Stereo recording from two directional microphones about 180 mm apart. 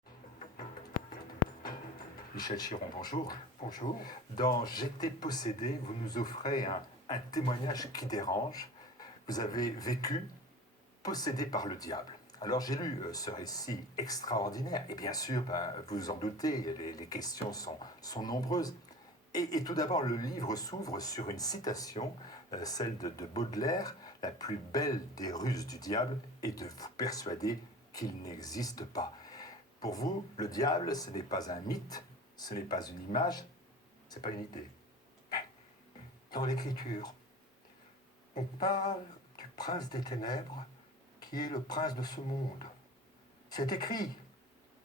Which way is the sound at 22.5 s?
20° left (ahead or behind).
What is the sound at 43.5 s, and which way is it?
Speech, 25° left (ahead or behind).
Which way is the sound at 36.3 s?
20° left (ahead or behind).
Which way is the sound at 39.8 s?
20° left (ahead or behind).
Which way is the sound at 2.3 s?
20° left (ahead or behind).